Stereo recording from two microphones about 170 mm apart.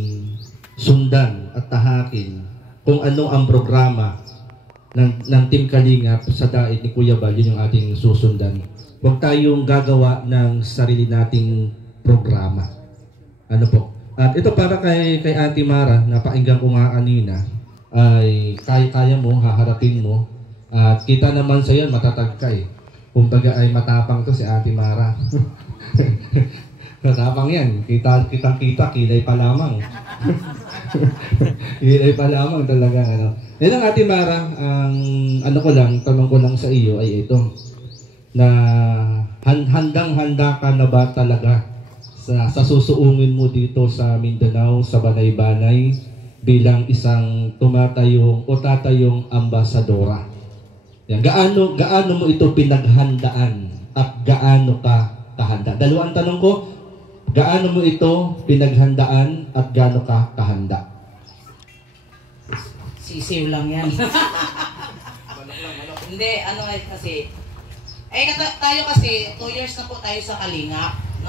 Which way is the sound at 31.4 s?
45° left (ahead or behind).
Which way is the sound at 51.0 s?
40° left (ahead or behind).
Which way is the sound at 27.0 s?
50° left (ahead or behind).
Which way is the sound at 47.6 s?
35° left (ahead or behind).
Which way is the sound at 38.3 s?
35° left (ahead or behind).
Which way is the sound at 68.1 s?
50° left (ahead or behind).